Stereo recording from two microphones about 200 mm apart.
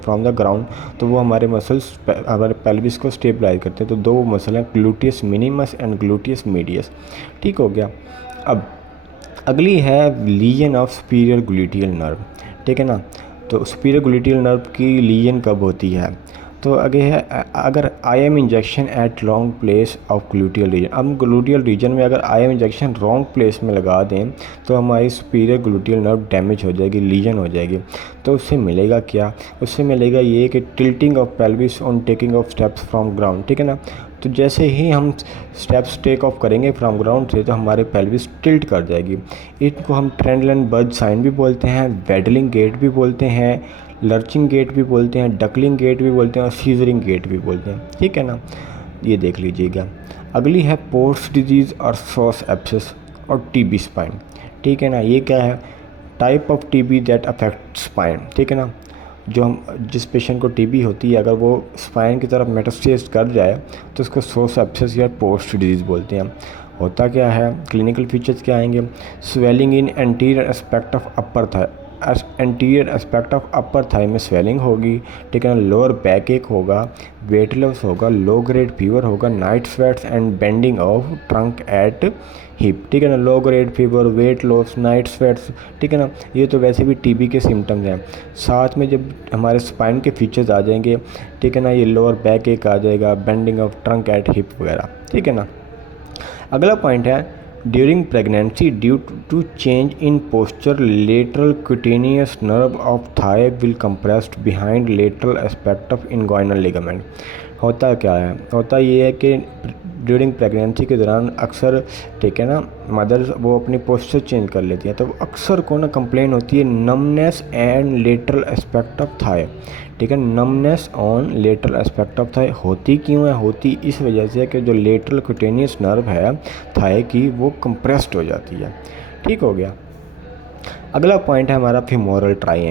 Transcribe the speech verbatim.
From the ground, तो वो हमारे मसल्स हमारे पेल्विस को स्टेबलाइज करते हैं। तो दो मसल हैं, gluteus minimus and gluteus medius. ठीक हो गया। अब अगली है legion of superior gluteal nerve. ठीक है ना। तो सुपीरियर ग्लूटियल नर्व की लीजन कब होती है? तो आगे है अगर I am injection at wrong place of gluteal region. अब ग्लूटियल रीजन में अगर I am injection wrong place में लगा दें तो हमारी सुपीरियर ग्लूटियल नर्व डैमेज हो जाएगी, लीजन हो जाएगी। तो उससे मिलेगा क्या? उससे मिलेगा ये कि tilting of pelvis on taking of steps from ground. ठीक है ना। तो जैसे ही हम स्टेप्स टेक ऑफ करेंगे फ्रॉम ग्राउंड से तो हमारे पेल्विस टिल्ट कर जाएगी। इनको हम ट्रेंडल बर्ड साइन भी बोलते हैं, वेडलिंग गेट भी बोलते हैं, लर्चिंग गेट भी बोलते हैं, डकलिंग गेट भी बोलते हैं और सीजरिंग गेट भी बोलते हैं। ठीक है ना। ये देख लीजिएगा। अगली है पोर्स डिजीज़ और सॉस एब्सेस और टीबी स्पाइन। ठीक है ना। ये क्या है? Type of TB that affect spine. ठीक है ना। जो हम जिस पेशेंट को टीबी होती है अगर वो स्पाइन की तरफ मेटास्टेज कर जाए तो उसको सॉस एब्सेस या पोर्स डिजीज़ बोलते हैं। होता क्या है? क्लिनिकल फीचर्स क्या आएंगे? Swelling in anterior aspect of upper Thai, anterior aspect of upper Thai में स्वेलिंग होगी। ठीक है ना। लोअर बैक एक होगा, वेट लॉस होगा, लो ग्रेड फीवर होगा, night sweats and bending of trunk eight hip. ठीक है ना। Low grade fever, weight loss, night sweats. ठीक है ना। ये तो वैसे भी टीबी के सिम्टम्स हैं। साथ में जब हमारे स्पाइन के फीचर्स आ जाएंगे, ठीक है ना, ये लोअर बैक एक आ जाएगा, bending of trunk eight hip वगैरह। ठीक है ना। अगला पॉइंट है during pregnancy due to change in posture lateral cutaneous nerve of thigh will compressed behind lateral aspect of inguinal ligament. होता क्या है? होता ये है कि ड्यूरिंग प्रेगनेंसी के दौरान अक्सर, ठीक है ना, मदर्स वो अपनी पोस्चर चेंज कर लेती हैं तो अक्सर को ना कंप्लेन होती है numbness and lateral aspect of thigh. ठीक है। Numbness on lateral aspect of thigh होती क्यों है? होती इस वजह से कि जो लेटरल क्यूटेनियस नर्व है थाई की वो कंप्रेस्ड हो जाती है। ठीक हो गया। अगला पॉइंट है हमारा फीमोरल ट्रायंगल।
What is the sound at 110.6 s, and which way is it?
Speech, 40° right (ahead or behind).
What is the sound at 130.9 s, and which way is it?
Speech, 40° right (ahead or behind).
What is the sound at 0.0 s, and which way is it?
A man's voice, 35° right (ahead or behind).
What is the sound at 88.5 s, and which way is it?
A man's voice, 40° right (ahead or behind).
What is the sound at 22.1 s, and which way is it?
Speech, 40° right (ahead or behind).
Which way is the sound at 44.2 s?
35° right (ahead or behind).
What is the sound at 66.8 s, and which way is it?
Speech, 40° right (ahead or behind).